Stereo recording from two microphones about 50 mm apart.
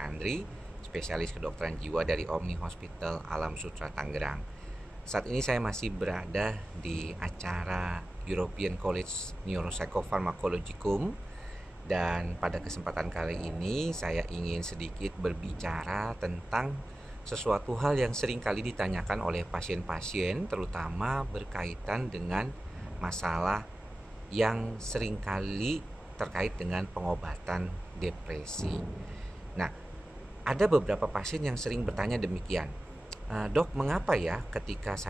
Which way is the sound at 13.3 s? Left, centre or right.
Centre.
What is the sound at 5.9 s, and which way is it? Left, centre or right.
Speech, centre.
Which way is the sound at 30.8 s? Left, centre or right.
Centre.